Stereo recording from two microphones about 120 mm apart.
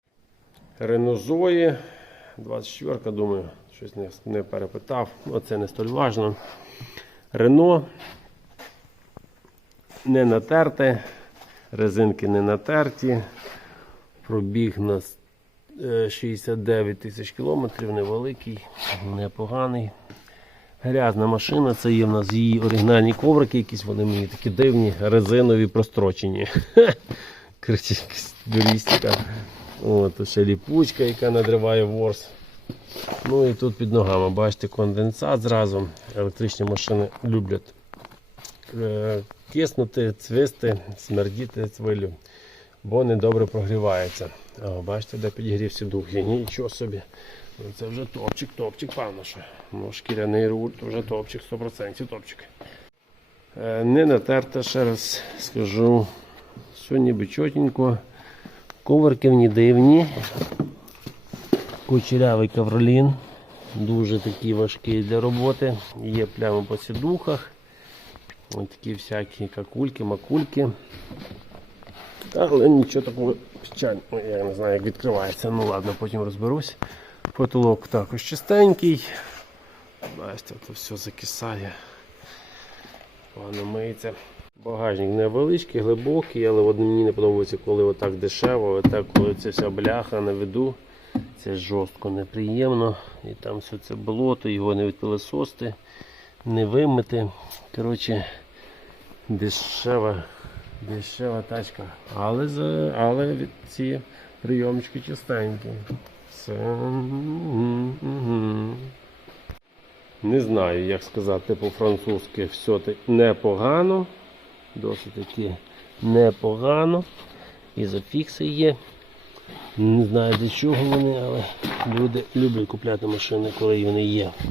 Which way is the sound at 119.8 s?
55° right (ahead or behind).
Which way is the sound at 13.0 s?
20° right (ahead or behind).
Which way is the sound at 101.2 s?
15° right (ahead or behind).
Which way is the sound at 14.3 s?
10° left (ahead or behind).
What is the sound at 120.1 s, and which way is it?
Speech, 70° right (ahead or behind).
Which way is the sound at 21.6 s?
5° right (ahead or behind).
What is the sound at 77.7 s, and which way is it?
Speech, centre (ahead or behind).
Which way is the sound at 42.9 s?
10° left (ahead or behind).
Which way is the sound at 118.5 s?
10° right (ahead or behind).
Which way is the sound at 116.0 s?
25° right (ahead or behind).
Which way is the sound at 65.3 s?
15° right (ahead or behind).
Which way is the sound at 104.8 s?
15° right (ahead or behind).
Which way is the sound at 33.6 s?
10° left (ahead or behind).